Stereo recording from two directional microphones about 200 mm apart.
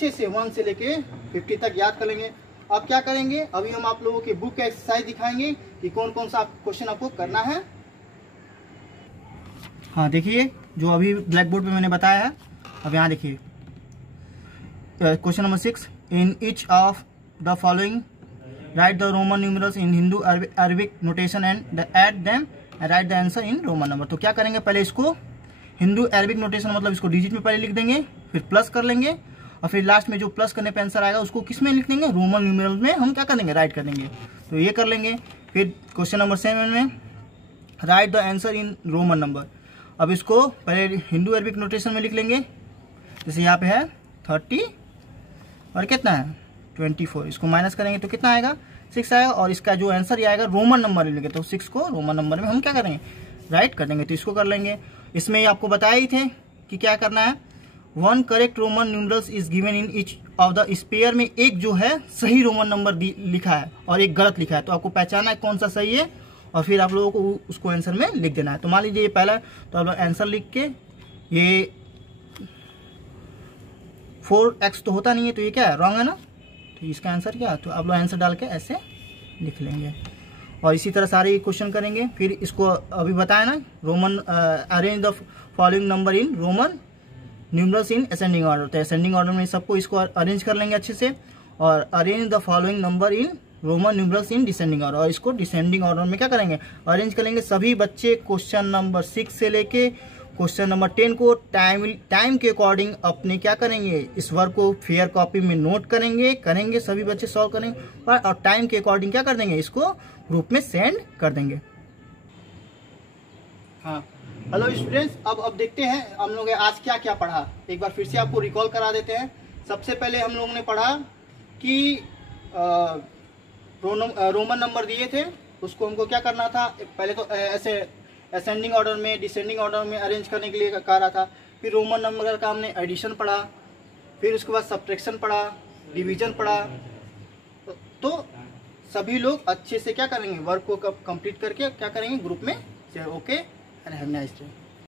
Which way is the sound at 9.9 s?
55° right (ahead or behind).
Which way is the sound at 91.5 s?
45° right (ahead or behind).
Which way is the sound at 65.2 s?
45° right (ahead or behind).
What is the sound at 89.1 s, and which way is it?
A man's voice, 50° right (ahead or behind).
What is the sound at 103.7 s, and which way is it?
Speech, 50° right (ahead or behind).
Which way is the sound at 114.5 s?
20° right (ahead or behind).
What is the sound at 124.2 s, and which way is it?
Speech, 25° right (ahead or behind).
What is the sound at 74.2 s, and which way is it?
Speech, 55° right (ahead or behind).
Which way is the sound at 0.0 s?
15° right (ahead or behind).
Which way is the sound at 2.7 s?
15° right (ahead or behind).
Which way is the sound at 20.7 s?
50° right (ahead or behind).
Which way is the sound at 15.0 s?
45° right (ahead or behind).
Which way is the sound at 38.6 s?
50° right (ahead or behind).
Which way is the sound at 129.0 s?
10° right (ahead or behind).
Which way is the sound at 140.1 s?
10° right (ahead or behind).